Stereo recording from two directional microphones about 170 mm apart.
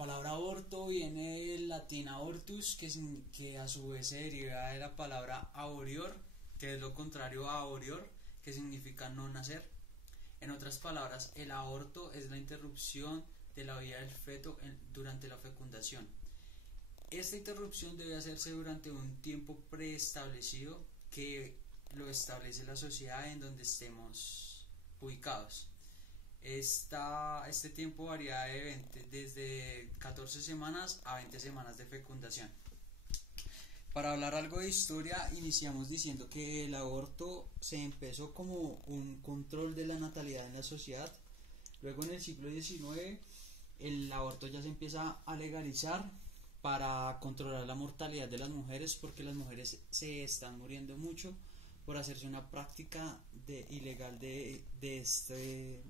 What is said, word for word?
La palabra aborto viene del latín abortus, que, que a su vez se deriva de la palabra aborior, que es lo contrario a aborior, que significa no nacer. En otras palabras, el aborto es la interrupción de la vida del feto en, durante la fecundación. Esta interrupción debe hacerse durante un tiempo preestablecido que lo establece la sociedad en donde estemos ubicados. Esta, este tiempo varía de veinte, desde catorce semanas a veinte semanas de fecundación. Para hablar algo de historia, iniciamos diciendo que el aborto se empezó como un control de la natalidad en la sociedad. Luego, en el siglo diecinueve, el aborto ya se empieza a legalizar para controlar la mortalidad de las mujeres, porque las mujeres se están muriendo mucho por hacerse una práctica de, ilegal de, de, este,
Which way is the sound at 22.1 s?
15° left (ahead or behind).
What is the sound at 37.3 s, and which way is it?
Speech, 40° right (ahead or behind).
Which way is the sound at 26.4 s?
10° left (ahead or behind).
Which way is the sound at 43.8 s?
40° right (ahead or behind).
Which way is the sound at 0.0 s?
30° right (ahead or behind).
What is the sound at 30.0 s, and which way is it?
Speech, 10° left (ahead or behind).